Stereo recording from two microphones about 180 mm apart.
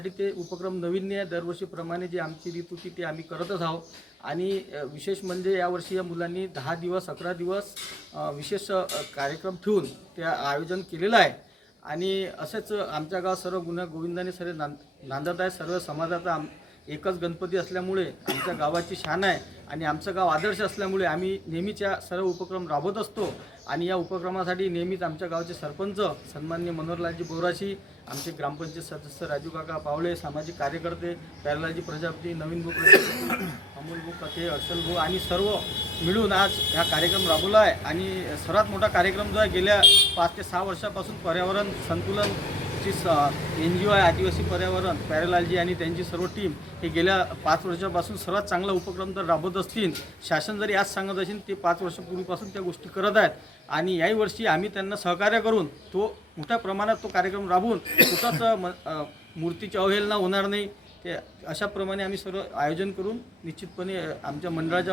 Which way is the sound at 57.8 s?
25° left (ahead or behind).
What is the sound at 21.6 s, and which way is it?
Speech, centre (ahead or behind).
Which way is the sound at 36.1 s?
Centre (ahead or behind).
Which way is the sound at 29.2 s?
Centre (ahead or behind).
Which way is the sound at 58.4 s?
Centre (ahead or behind).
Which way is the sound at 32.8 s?
20° left (ahead or behind).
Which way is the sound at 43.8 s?
Centre (ahead or behind).